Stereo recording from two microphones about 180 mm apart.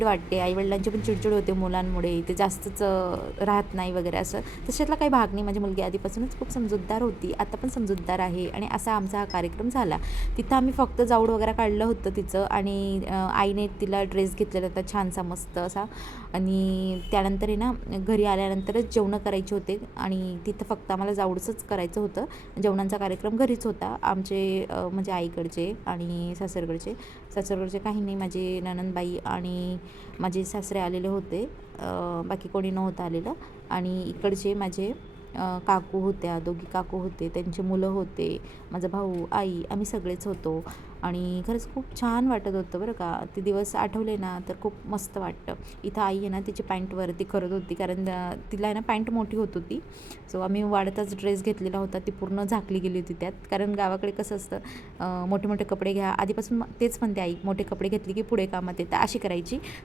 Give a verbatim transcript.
वाटते, आईवडिलांची पण चिडचिड होते मुलांमुळे, ते जास्तच राहत नाही वगैरे असं. तशातला काही भाग नाही. माझी मुलगी आधीपासूनच खूप समजूतदार होती, आता पण समजूतदार आहे. आणि असा आमचा हा कार्यक्रम झाला. तिथं आम्ही फक्त जाऊड वगैरे काढलं होतं तिचं, आणि आईने तिला ड्रेस घेतलेला होता छानसा मस्त असा. आणि त्यानंतर आहे ना घरी आल्यानंतरच जेवणं करायचे होते, आणि तिथं फक्त आम्हाला जाऊडचंच करायचं होतं. जेवणांचा कार्यक्रम घरीच होता आमचे, म्हणजे आईकडचे आणि सासरकडचे. सासरकडचे काही नाही, माझे नणंदबाई आणि माझे सासरे आलेले होते, बाकी कोणी नव्हतं आलेलं. आणि इकडचे माझे काकू होत्या, दोघी काकू होते, त्यांचे मुलं होते, माझा भाऊ, आई, आम्ही सगळेच होतो. आणि खरंच खूप छान वाटत होतं बरं का. ते दिवस आठवले ना तर खूप मस्त वाटतं. इथं आई आहे ना तिची पॅन्टवरती करत होती, कारण तिला आहे ना पॅन्ट मोठी होत होती. सो आम्ही वाढताच ड्रेस घेतलेला होता, ती पूर्ण झाकली गेली होती त्यात. कारण गावाकडे कसं असतं, मोठे मोठे कपडे घ्या, आधीपासून तेच म्हणते आई, मोठे कपडे घेतले की पुढे कामात येतं, अशी करायची.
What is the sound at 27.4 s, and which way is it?
A woman's voice, 20° left (ahead or behind).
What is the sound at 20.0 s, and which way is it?
A woman's voice, 10° left (ahead or behind).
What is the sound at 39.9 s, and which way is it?
A woman's voice, 10° left (ahead or behind).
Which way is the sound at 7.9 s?
Centre (ahead or behind).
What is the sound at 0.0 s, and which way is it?
A woman's voice, 10° left (ahead or behind).